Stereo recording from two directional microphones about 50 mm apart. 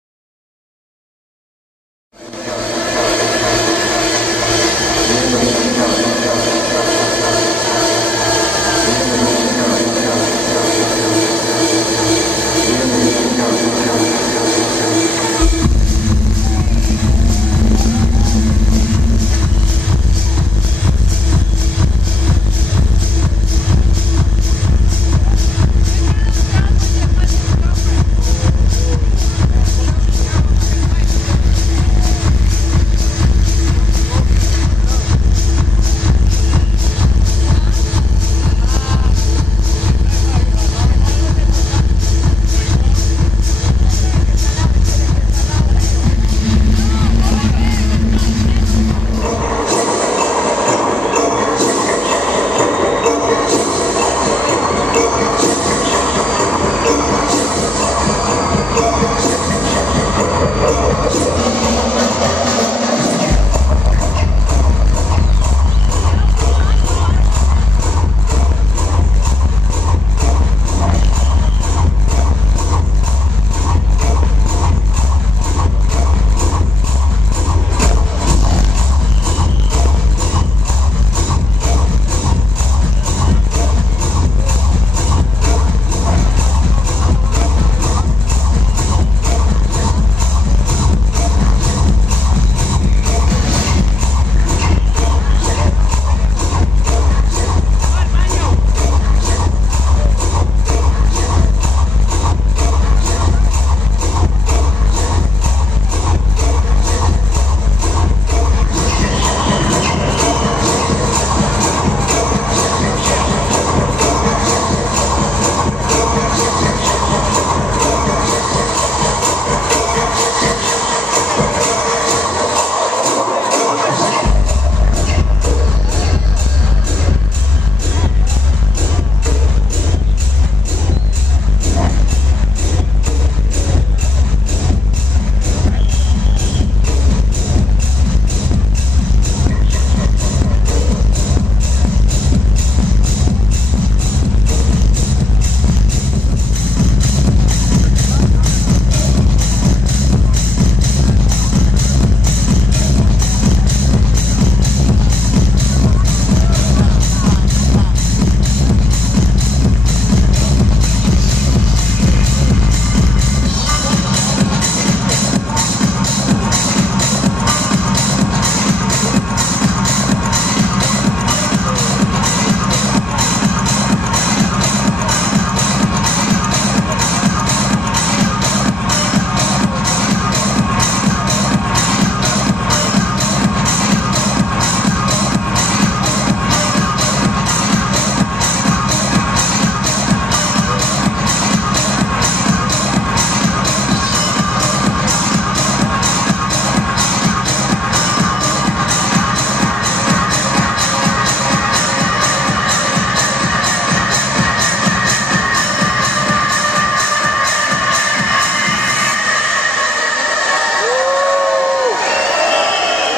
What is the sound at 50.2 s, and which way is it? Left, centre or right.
Train, left.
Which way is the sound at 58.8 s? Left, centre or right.
Right.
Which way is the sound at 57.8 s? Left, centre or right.
Left.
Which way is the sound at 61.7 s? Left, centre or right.
Left.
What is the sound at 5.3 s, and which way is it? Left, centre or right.
Music, left.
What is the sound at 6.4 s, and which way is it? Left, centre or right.
Music, left.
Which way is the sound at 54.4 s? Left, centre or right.
Left.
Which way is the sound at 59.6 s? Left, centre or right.
Left.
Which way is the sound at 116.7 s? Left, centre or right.
Left.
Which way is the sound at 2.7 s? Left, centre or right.
Right.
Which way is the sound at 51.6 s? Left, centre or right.
Left.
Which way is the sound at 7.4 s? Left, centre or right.
Right.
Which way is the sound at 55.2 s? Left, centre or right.
Left.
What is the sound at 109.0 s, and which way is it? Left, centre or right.
Music, right.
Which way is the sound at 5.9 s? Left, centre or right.
Left.